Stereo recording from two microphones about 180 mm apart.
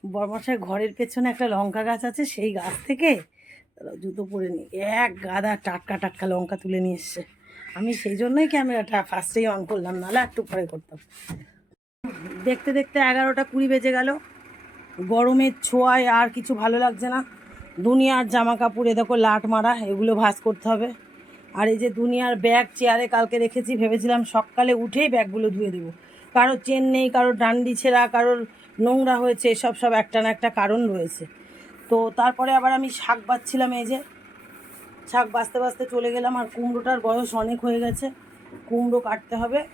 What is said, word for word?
বড়মশাই ঘরের পেছনে একটা লঙ্কা গাছ আছে, সেই গাছ থেকে তারা জুতো পরে নিয়ে এক গাদা টাটকা টাটকা লঙ্কা তুলে নিয়ে এসছে। আমি সেই জন্যই ক্যামেরাটা ফার্স্টেই অন করলাম, নাহলে একটু পরে করতাম। দেখতে দেখতে এগারোটা কুড়ি বেজে গেল। গরমের ছোঁয়ায় আর কিছু ভালো লাগছে না। দুনিয়ার জামা কাপড়ে দেখো লাট মারা, এগুলো ভাঁজ করতে হবে। আর এই যে দুনিয়ার ব্যাগ চেয়ারে কালকে রেখেছি, ভেবেছিলাম সকালে উঠেই ব্যাগগুলো ধুয়ে দেবো। কারোর চেন নেই, কারোর ডান্ডি ছেঁড়া, কারোর নোংরা হয়েছে, এসব সব একটা না একটা কারণ রয়েছে। তো তারপরে আবার আমি শাক বাছছিলাম, এই যে শাক বাছতে বাছতে চলে গেলাম। আর কুমড়োটার বয়স অনেক হয়ে গেছে, কুমড়ো কাটতে হবে।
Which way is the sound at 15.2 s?
15° left (ahead or behind).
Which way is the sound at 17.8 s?
Centre (ahead or behind).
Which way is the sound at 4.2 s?
Centre (ahead or behind).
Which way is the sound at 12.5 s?
5° right (ahead or behind).